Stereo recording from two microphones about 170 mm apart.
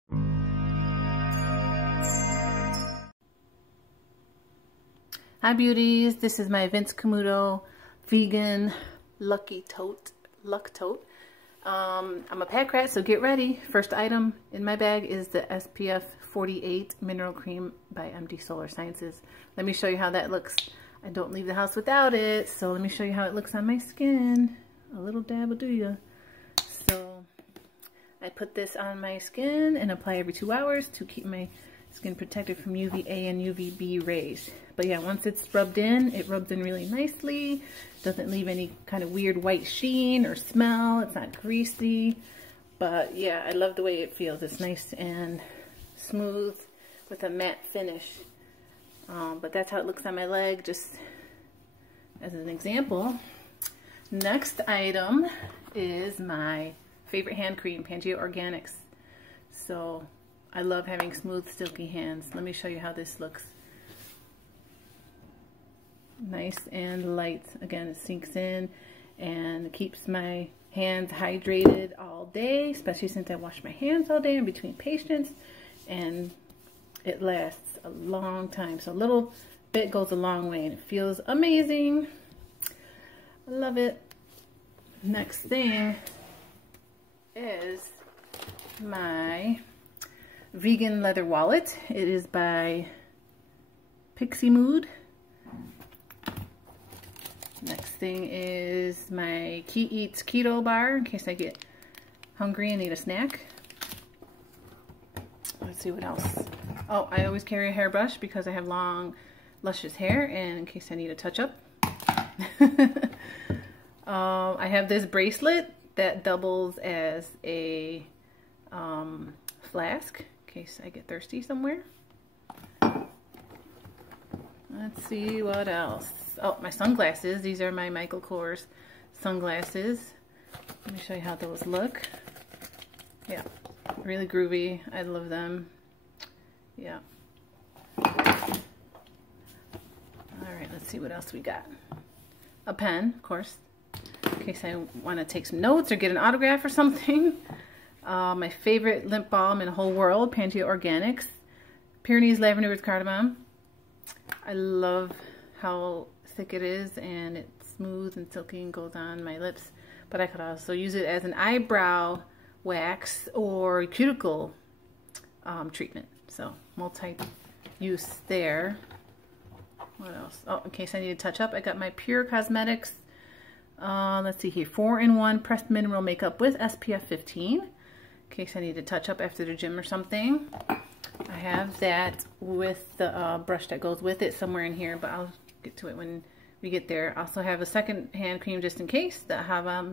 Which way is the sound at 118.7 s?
10° left (ahead or behind).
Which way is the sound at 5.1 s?
20° left (ahead or behind).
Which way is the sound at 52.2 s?
15° left (ahead or behind).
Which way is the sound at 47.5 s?
10° left (ahead or behind).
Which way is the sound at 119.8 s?
5° left (ahead or behind).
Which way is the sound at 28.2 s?
10° left (ahead or behind).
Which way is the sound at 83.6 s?
10° left (ahead or behind).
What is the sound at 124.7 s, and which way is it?
Speech, centre (ahead or behind).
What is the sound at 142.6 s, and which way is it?
Speech, 5° left (ahead or behind).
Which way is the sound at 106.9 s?
Centre (ahead or behind).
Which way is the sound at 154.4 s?
5° left (ahead or behind).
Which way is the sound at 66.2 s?
15° left (ahead or behind).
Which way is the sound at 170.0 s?
5° left (ahead or behind).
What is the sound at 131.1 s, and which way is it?
Speech, 5° left (ahead or behind).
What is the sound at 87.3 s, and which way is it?
Speech, 15° left (ahead or behind).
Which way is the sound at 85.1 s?
15° left (ahead or behind).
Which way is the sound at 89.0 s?
15° left (ahead or behind).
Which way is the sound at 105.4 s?
Centre (ahead or behind).